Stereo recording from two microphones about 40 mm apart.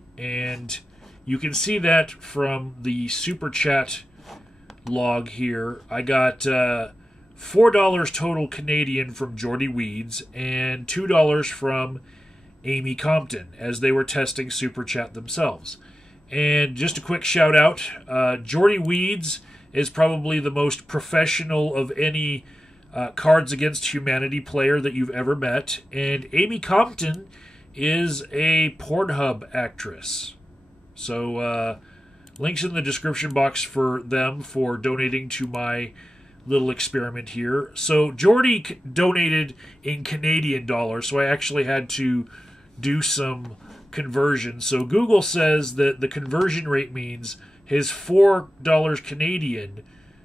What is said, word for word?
And you can see that from the Super Chat log here. I got uh, four dollars total Canadian from Jordy Weeds and two dollars from Amy Compton as they were testing Super Chat themselves. And just a quick shout out, uh, Jordy Weeds is probably the most professional of any uh, Cards Against Humanity player that you've ever met. And Amy Compton is a Pornhub actress. So, uh, links in the description box for them for donating to my little experiment here. So, Jordy donated in Canadian dollars, so I actually had to do some conversion. So, Google says that the conversion rate means his four dollars Canadian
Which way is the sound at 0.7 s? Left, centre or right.
Centre.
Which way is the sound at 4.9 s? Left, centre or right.
Centre.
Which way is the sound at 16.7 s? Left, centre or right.
Centre.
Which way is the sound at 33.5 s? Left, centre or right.
Centre.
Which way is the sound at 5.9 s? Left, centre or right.
Centre.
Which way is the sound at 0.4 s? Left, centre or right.
Centre.